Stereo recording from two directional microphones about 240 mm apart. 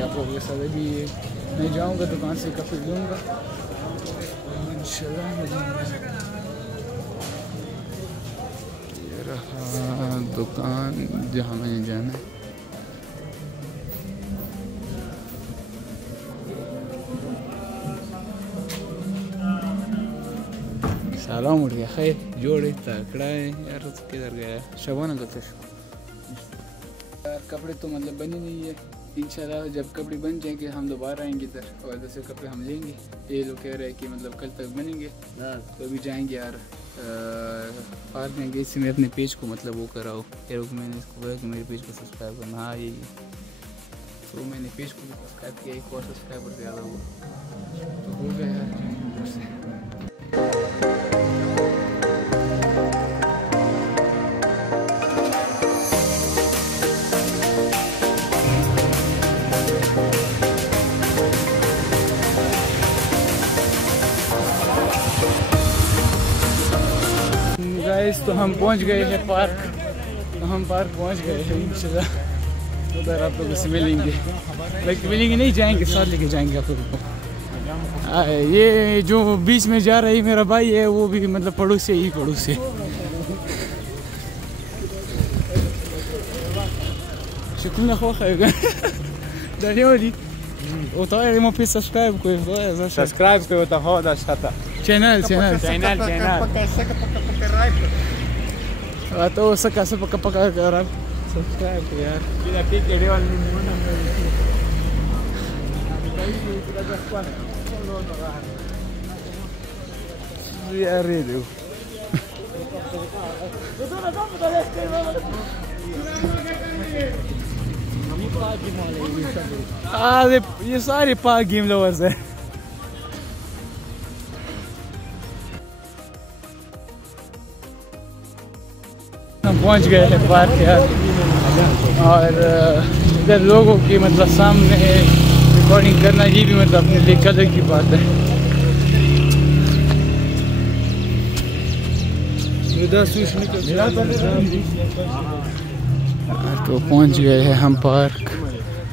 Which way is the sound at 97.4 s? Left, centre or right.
Left.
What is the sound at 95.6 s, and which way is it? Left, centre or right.
Speech, centre.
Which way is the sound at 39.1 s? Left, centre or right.
Left.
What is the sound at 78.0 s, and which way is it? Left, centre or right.
Speech, centre.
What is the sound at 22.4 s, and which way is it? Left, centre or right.
Speech, right.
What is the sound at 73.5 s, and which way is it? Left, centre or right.
Speech, centre.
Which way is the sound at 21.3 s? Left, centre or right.
Centre.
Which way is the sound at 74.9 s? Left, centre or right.
Centre.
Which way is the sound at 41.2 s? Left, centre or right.
Centre.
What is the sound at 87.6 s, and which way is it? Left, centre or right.
Speech, centre.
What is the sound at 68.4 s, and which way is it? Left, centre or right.
Speech, centre.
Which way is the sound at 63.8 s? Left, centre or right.
Centre.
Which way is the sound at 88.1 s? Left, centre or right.
Left.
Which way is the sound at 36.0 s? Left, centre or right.
Centre.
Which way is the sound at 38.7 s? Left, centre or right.
Left.